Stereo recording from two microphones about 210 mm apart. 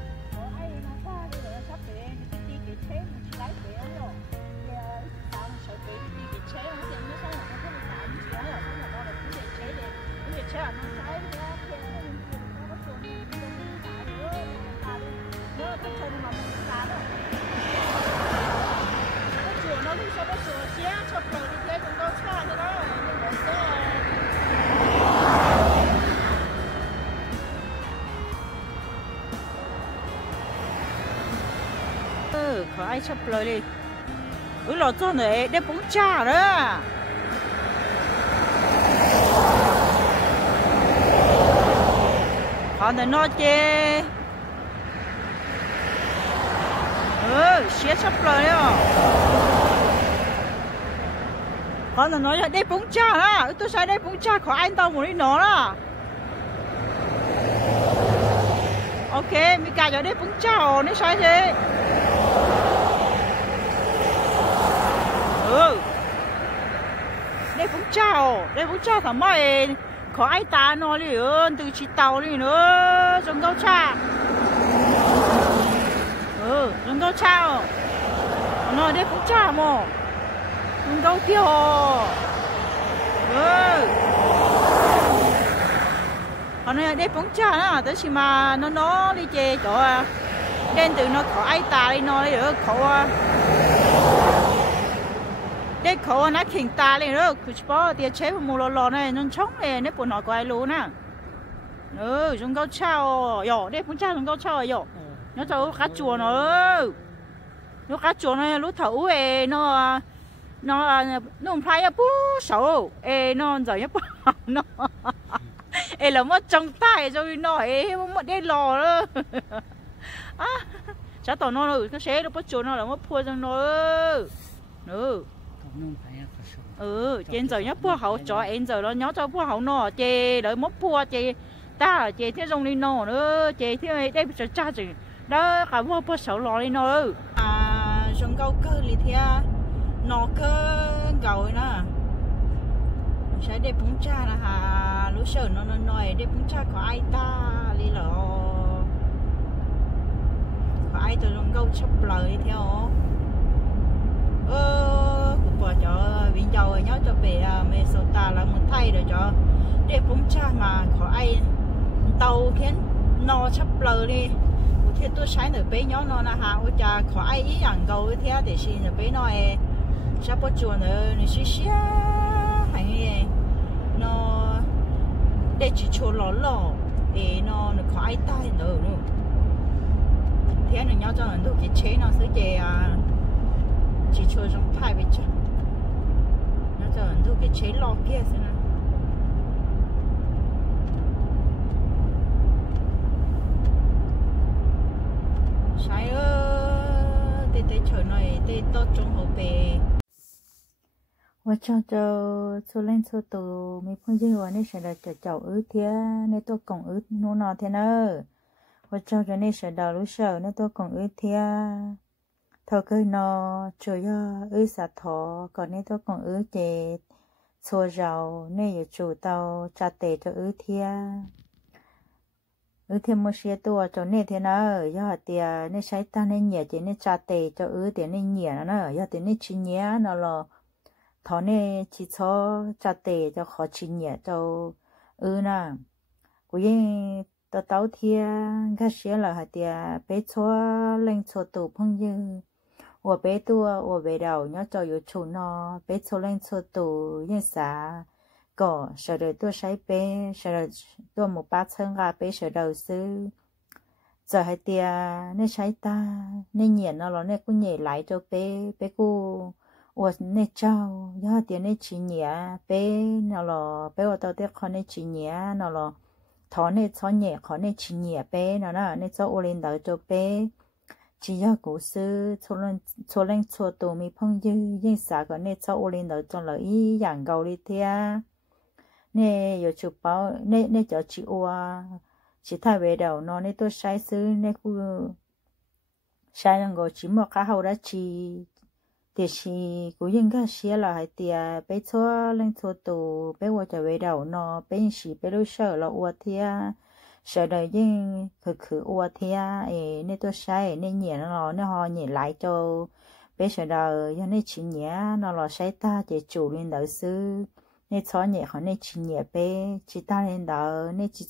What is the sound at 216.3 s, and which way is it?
A woman's voice, 45° left (ahead or behind).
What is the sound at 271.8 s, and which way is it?
Speech, 40° left (ahead or behind).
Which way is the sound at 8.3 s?
60° right (ahead or behind).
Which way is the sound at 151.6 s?
25° left (ahead or behind).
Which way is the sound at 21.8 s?
55° left (ahead or behind).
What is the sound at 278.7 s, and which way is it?
Speech, 35° left (ahead or behind).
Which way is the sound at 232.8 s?
40° left (ahead or behind).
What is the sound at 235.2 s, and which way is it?
A woman's voice, 45° left (ahead or behind).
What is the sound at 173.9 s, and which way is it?
Vehicle, 25° left (ahead or behind).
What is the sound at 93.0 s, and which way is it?
Vehicle, 50° left (ahead or behind).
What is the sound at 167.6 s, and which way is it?
Vehicle, 20° left (ahead or behind).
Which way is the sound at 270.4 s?
40° left (ahead or behind).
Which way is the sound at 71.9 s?
5° left (ahead or behind).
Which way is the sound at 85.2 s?
45° right (ahead or behind).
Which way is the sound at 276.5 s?
40° left (ahead or behind).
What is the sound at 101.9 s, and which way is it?
Speech, centre (ahead or behind).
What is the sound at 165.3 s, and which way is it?
Speech, 20° left (ahead or behind).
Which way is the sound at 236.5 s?
40° left (ahead or behind).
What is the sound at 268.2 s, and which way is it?
Speech, 40° left (ahead or behind).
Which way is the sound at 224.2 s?
40° left (ahead or behind).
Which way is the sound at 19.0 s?
50° left (ahead or behind).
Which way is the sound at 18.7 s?
25° left (ahead or behind).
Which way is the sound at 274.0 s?
Centre (ahead or behind).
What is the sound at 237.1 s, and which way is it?
Speech, 30° left (ahead or behind).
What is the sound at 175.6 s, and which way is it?
Speech, 25° left (ahead or behind).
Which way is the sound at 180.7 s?
25° left (ahead or behind).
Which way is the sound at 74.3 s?
50° left (ahead or behind).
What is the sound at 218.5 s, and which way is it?
A woman's voice, 40° left (ahead or behind).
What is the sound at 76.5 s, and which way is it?
Speech, 5° left (ahead or behind).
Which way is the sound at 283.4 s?
40° left (ahead or behind).